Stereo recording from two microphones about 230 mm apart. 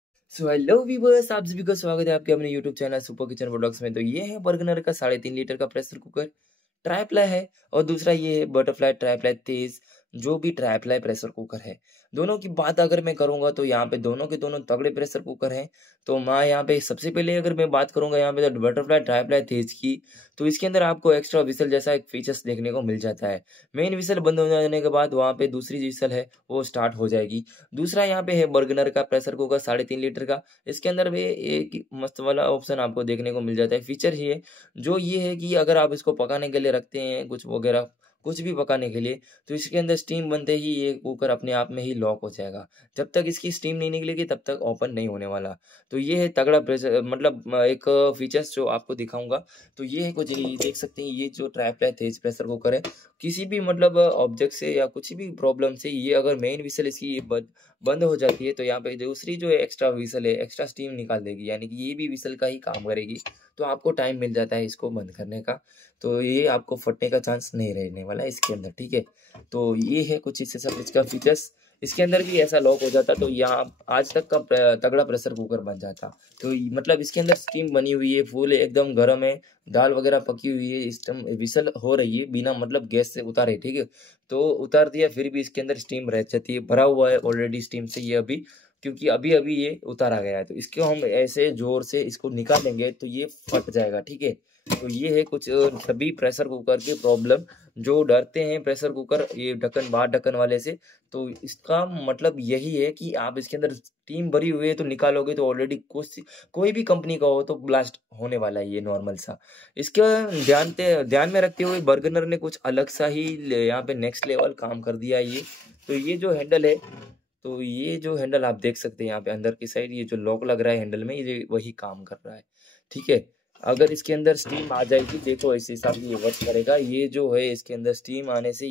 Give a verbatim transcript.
So hello viewers, आप सभी का स्वागत है आपके अपने YouTube channel super kitchen vlogs में। तो ये है बर्गनर का साढ़े तीन लीटर का प्रेशर कुकर, ट्राइप्लाई है, और दूसरा ये है बटरफ्लाई ट्राइप्लाई तेज, जो भी ट्राइप्लाई प्रेशर कुकर है। दोनों की बात अगर मैं करूंगा तो यहाँ पे दोनों के दोनों तगड़े प्रेशर कुकर हैं। तो मैं यहाँ पे सबसे पहले अगर मैं बात करूंगा यहाँ पे तो बटरफ्लाई ट्राइप्लाई तेज की, तो इसके अंदर आपको एक्स्ट्रा विसल जैसा एक फीचर्स देखने को मिल जाता है। मेन विसल बंद हो जाने के बाद वहाँ पे दूसरी विसल है वो स्टार्ट हो जाएगी। दूसरा यहाँ पे है बर्गनर का प्रेशर कुकर साढ़े तीन लीटर का, इसके अंदर भी एक मस्त वाला ऑप्शन आपको देखने को मिल जाता है। फीचर ही है जो ये है कि अगर आप इसको पकाने के लिए रखते हैं कुछ वगैरह कुछ भी पकाने के लिए, तो इसके अंदर स्टीम बनते ही ये कुकर अपने आप में ही लॉक हो जाएगा। जब तक इसकी स्टीम नहीं निकलेगी तब तक ओपन नहीं होने वाला। तो ये है तगड़ा प्रेशर, मतलब एक फीचर्स जो आपको दिखाऊंगा। तो ये है कुछ देख सकते हैं, ये जो ट्राइप्लाई तेज प्रेशर कुकर है, किसी भी मतलब ऑब्जेक्ट से या कुछ भी प्रॉब्लम से ये अगर मेन विसल इसकी बंद बंद हो जाती है तो यहाँ पे दूसरी जो एक्स्ट्रा विसल है एक्स्ट्रा स्टीम निकाल देगी, यानी कि ये भी विसल का ही काम करेगी। तो आपको टाइम मिल जाता है इसको बंद करने का, तो ये आपको फटने का चांस नहीं रहने वाला है इसके अंदर, ठीक है। तो ये है कुछ इससे सब इसका फीचर्स। इसके अंदर भी ऐसा लॉक हो जाता तो यहाँ आज तक का तगड़ा प्रेशर कुकर बन जाता। तो मतलब इसके अंदर स्टीम बनी हुई है, फुल एकदम गर्म है, दाल वगैरह पकी हुई है, इस टाइम विसल हो रही है बिना मतलब गैस से उतारे, ठीक है। तो उतार दिया फिर भी इसके अंदर स्टीम रह जाती है, भरा हुआ है ऑलरेडी स्टीम से ये अभी, क्योंकि अभी अभी ये उतारा गया है। तो इसको हम ऐसे जोर से इसको निकालेंगे तो ये फट जाएगा, ठीक है। तो ये है कुछ सभी प्रेशर कुकर के प्रॉब्लम। जो डरते हैं प्रेशर कुकर ये ढक्कन बाहर ढक्कन वाले से, तो इसका मतलब यही है कि आप इसके अंदर स्टीम भरी हुई है तो निकालोगे तो ऑलरेडी कुछ कोई भी कंपनी का हो तो ब्लास्ट होने वाला है ये नॉर्मल सा। इसके ध्यान ध्यान में रखते हुए बर्गनर ने कुछ अलग सा ही यहाँ पे नेक्स्ट लेवल काम कर दिया है ये। तो ये जो हैंडल है, तो ये जो हैंडल आप देख सकते हैं यहाँ पे अंदर की साइड, ये जो लॉक लग रहा है हैंडल में, ये वही काम कर रहा है, ठीक है। अगर इसके अंदर स्टीम आ जाएगी, देखो इस हिसाब से ये वर्क करेगा। ये जो है इसके अंदर स्टीम आने से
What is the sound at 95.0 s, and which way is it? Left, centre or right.
Speech, left.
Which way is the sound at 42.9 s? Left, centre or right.
Centre.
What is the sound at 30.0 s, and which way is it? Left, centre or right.
Speech, centre.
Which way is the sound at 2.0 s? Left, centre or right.
Centre.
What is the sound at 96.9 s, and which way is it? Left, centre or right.
Speech, centre.